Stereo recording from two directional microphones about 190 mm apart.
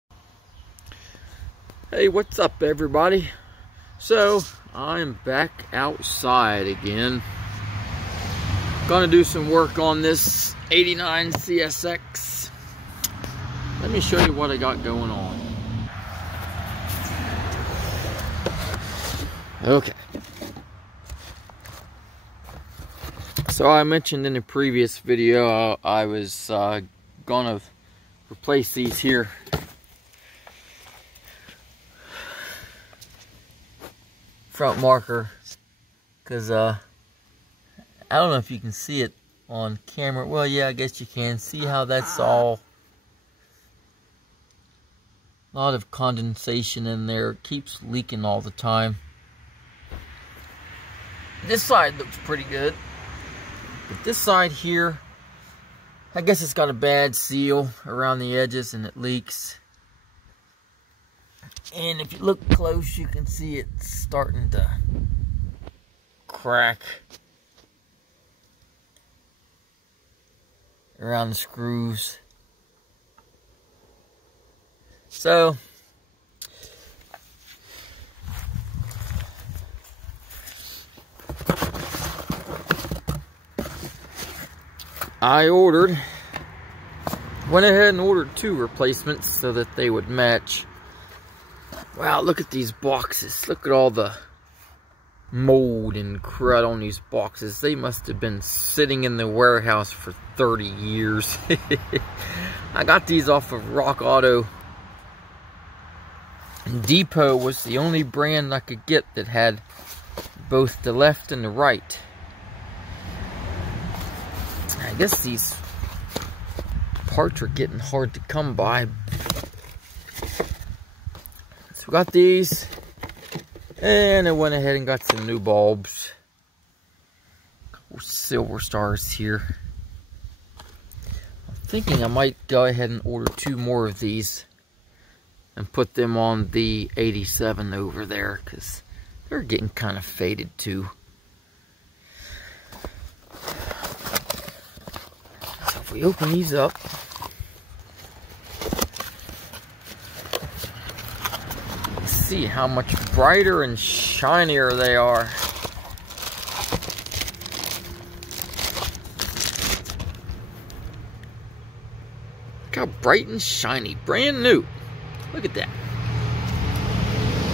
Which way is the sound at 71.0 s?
10° right (ahead or behind).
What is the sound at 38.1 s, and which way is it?
Speech, 10° right (ahead or behind).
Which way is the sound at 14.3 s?
10° right (ahead or behind).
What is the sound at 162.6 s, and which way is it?
Speech, 5° right (ahead or behind).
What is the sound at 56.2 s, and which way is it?
Speech, 20° right (ahead or behind).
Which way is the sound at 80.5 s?
25° right (ahead or behind).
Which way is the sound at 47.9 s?
25° right (ahead or behind).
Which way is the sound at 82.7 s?
20° right (ahead or behind).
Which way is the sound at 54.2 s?
20° right (ahead or behind).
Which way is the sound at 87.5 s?
15° right (ahead or behind).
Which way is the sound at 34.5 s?
10° right (ahead or behind).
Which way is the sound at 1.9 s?
10° right (ahead or behind).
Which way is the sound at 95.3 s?
15° right (ahead or behind).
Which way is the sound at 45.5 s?
30° right (ahead or behind).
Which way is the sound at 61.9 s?
10° right (ahead or behind).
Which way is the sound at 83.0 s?
10° right (ahead or behind).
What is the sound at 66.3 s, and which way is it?
Speech, 15° right (ahead or behind).